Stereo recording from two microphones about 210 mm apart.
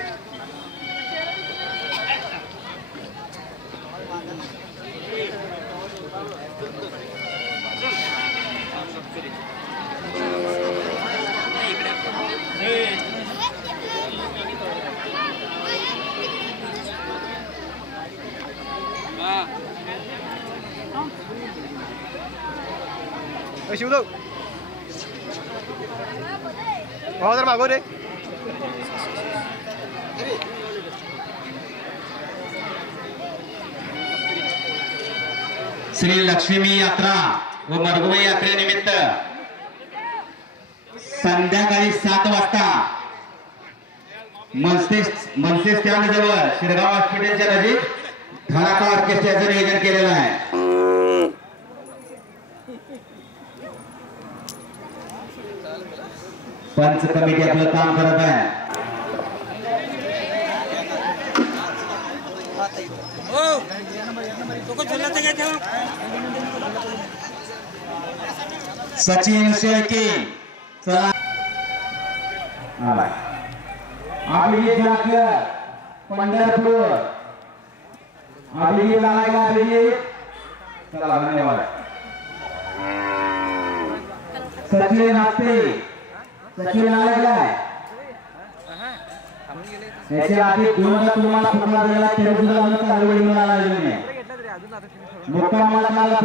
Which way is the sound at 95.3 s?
10° right (ahead or behind).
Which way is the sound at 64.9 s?
5° right (ahead or behind).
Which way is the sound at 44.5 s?
5° right (ahead or behind).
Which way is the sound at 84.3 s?
15° right (ahead or behind).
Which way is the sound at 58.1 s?
5° right (ahead or behind).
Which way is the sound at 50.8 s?
20° right (ahead or behind).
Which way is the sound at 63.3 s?
5° right (ahead or behind).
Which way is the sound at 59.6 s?
5° right (ahead or behind).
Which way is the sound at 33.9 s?
5° right (ahead or behind).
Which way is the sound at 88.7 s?
10° right (ahead or behind).